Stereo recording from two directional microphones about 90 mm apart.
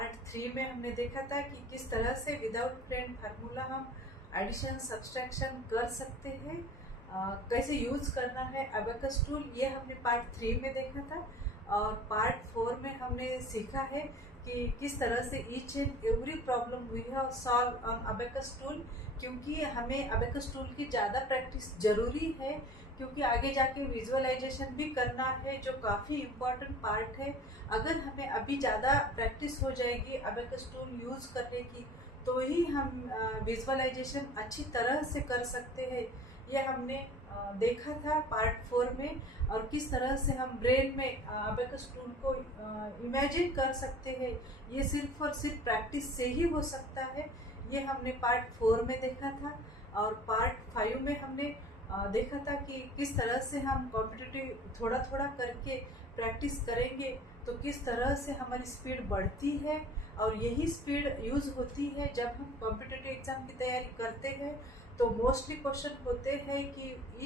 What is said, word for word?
Part three में हमने देखा था कि किस तरह से विदाउट फ्रेंड फार्मूला हम एडिशन सब्सट्रैक्शन कर सकते हैं, आ, कैसे यूज करना है अबेकस टूल, ये हमने पार्ट थ्री में देखा था। और पार्ट फोर में हमने सीखा है कि किस तरह से each and every problem we have solve on abacus tool, क्योंकि हमें अबेकस टूल की ज़्यादा प्रैक्टिस ज़रूरी है, क्योंकि आगे जाके विजुअलाइजेशन भी करना है जो काफ़ी इम्पॉर्टेंट पार्ट है। अगर हमें अभी ज़्यादा प्रैक्टिस हो जाएगी अबेकस टूल यूज़ करने की तो ही हम विजुअलाइजेशन अच्छी तरह से कर सकते हैं। ये हमने देखा था पार्ट फोर में, और किस तरह से हम ब्रेन में अबेकस टूल को इमेजिन कर सकते हैं, ये सिर्फ और सिर्फ प्रैक्टिस से ही हो सकता है। ये हमने पार्ट फोर में देखा था। और पार्ट फाइव में हमने देखा था कि किस तरह से हम कॉम्पिटिटिव थोड़ा थोड़ा करके प्रैक्टिस करेंगे तो किस तरह से हमारी स्पीड बढ़ती है, और यही स्पीड यूज़ होती है जब हम कॉम्पिटिटिव एग्ज़ाम की तैयारी करते हैं। तो मोस्टली क्वेश्चन होते हैं कि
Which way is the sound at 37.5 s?
40° left (ahead or behind).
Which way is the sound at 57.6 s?
35° left (ahead or behind).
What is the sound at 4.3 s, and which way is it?
A woman's voice, 35° left (ahead or behind).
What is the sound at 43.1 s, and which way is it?
A woman's voice, 40° left (ahead or behind).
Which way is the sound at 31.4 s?
45° left (ahead or behind).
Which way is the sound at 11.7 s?
35° left (ahead or behind).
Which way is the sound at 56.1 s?
45° left (ahead or behind).